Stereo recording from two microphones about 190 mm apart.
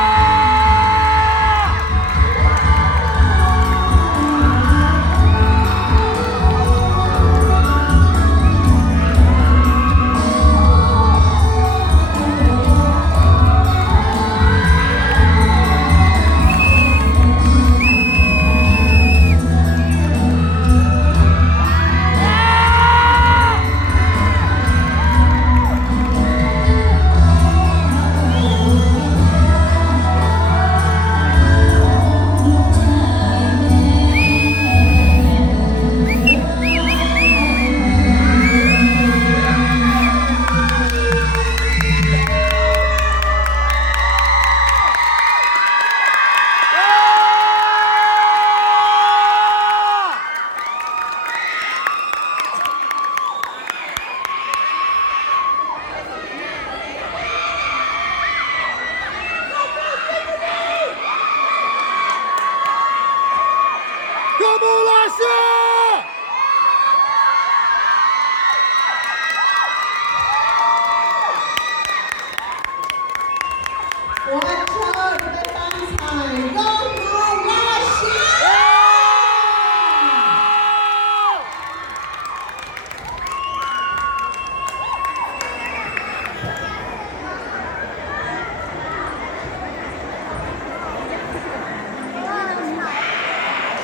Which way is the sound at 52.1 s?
35° right (ahead or behind).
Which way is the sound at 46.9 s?
15° right (ahead or behind).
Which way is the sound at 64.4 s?
40° right (ahead or behind).